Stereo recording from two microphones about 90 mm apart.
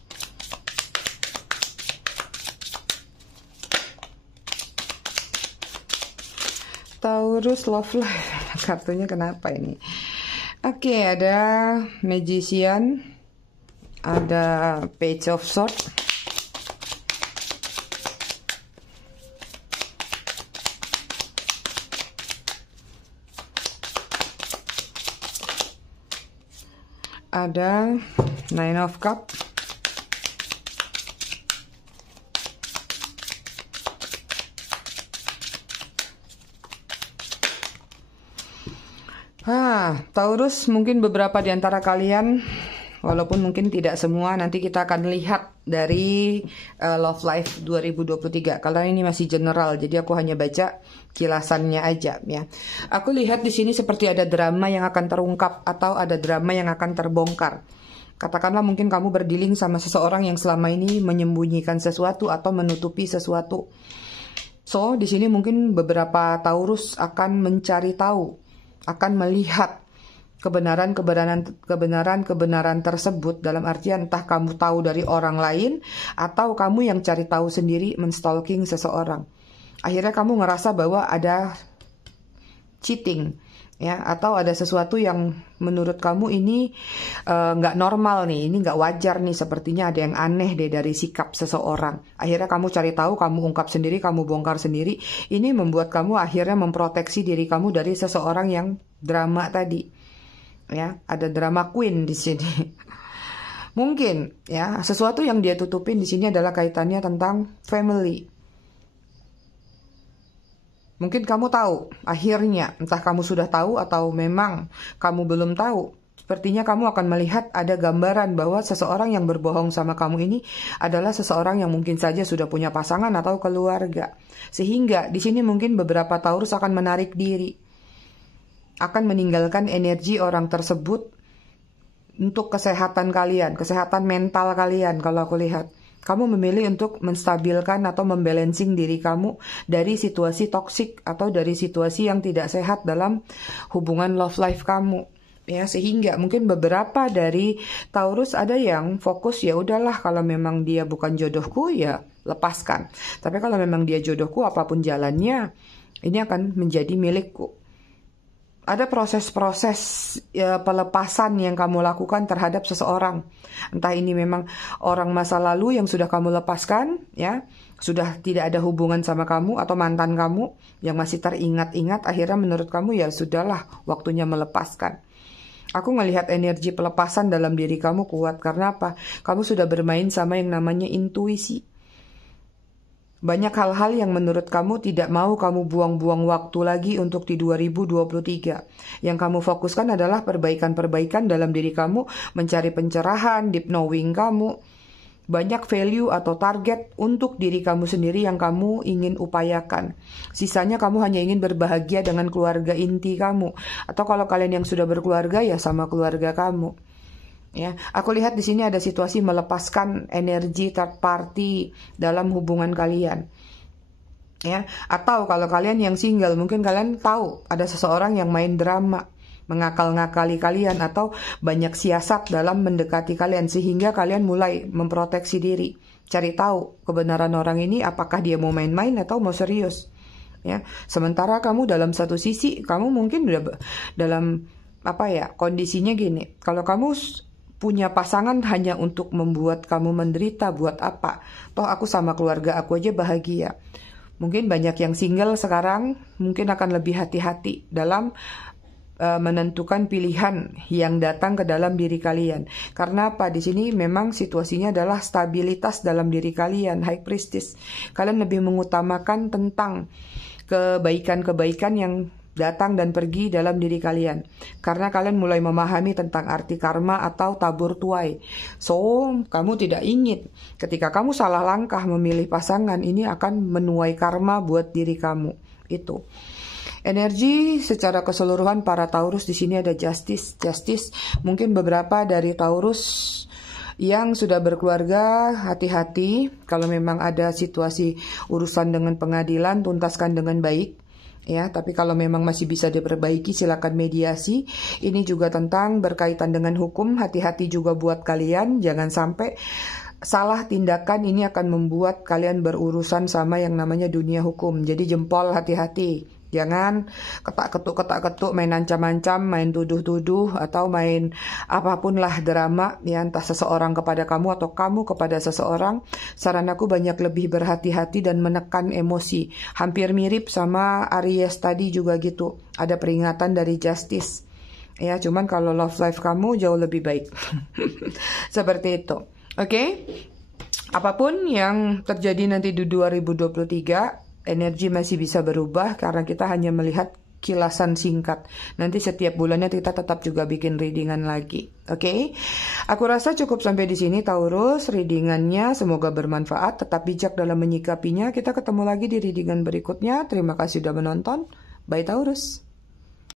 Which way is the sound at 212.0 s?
30° left (ahead or behind).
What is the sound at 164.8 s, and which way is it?
Speech, 20° left (ahead or behind).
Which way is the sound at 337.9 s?
25° left (ahead or behind).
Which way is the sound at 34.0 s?
5° left (ahead or behind).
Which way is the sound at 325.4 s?
25° left (ahead or behind).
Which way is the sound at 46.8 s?
35° right (ahead or behind).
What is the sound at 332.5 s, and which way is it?
Speech, 10° left (ahead or behind).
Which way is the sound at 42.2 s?
60° left (ahead or behind).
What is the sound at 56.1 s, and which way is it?
Speech, 25° left (ahead or behind).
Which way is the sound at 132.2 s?
35° left (ahead or behind).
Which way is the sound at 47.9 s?
30° left (ahead or behind).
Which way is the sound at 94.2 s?
35° left (ahead or behind).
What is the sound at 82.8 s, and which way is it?
Speech, 35° left (ahead or behind).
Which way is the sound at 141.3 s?
25° left (ahead or behind).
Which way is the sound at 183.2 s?
25° left (ahead or behind).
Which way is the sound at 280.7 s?
60° left (ahead or behind).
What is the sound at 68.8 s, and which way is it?
A woman's voice, 40° left (ahead or behind).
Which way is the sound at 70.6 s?
35° left (ahead or behind).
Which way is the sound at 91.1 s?
20° left (ahead or behind).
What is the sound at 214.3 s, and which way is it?
A woman's voice, 35° left (ahead or behind).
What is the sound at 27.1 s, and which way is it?
Speech, 55° left (ahead or behind).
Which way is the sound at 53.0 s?
90° left.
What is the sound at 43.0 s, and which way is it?
Speech, 35° left (ahead or behind).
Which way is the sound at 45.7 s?
20° left (ahead or behind).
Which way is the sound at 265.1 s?
25° left (ahead or behind).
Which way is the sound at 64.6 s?
50° left (ahead or behind).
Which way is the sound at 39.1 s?
45° left (ahead or behind).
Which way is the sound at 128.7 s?
30° left (ahead or behind).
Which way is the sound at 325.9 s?
35° left (ahead or behind).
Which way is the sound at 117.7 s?
35° left (ahead or behind).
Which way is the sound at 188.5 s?
25° left (ahead or behind).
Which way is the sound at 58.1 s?
40° left (ahead or behind).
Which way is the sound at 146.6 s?
20° left (ahead or behind).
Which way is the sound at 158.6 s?
30° left (ahead or behind).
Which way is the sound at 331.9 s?
5° right (ahead or behind).